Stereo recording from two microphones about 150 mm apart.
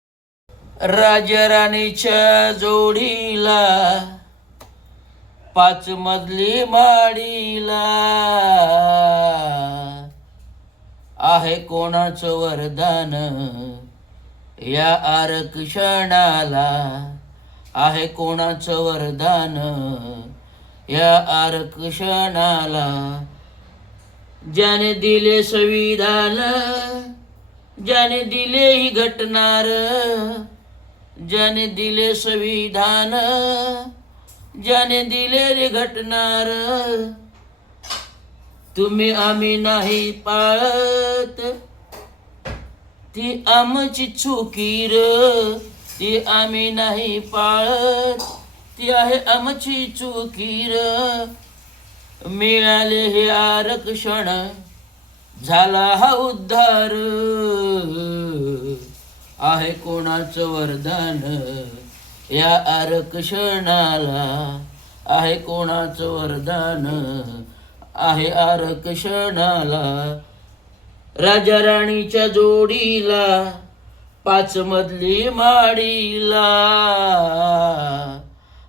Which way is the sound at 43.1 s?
20° right (ahead or behind).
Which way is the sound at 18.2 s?
20° right (ahead or behind).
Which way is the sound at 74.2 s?
15° right (ahead or behind).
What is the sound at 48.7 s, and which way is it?
Music, 25° right (ahead or behind).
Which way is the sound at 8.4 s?
20° right (ahead or behind).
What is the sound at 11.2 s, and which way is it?
Speech, 20° right (ahead or behind).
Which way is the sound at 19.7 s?
15° right (ahead or behind).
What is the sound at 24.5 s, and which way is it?
Music, 20° right (ahead or behind).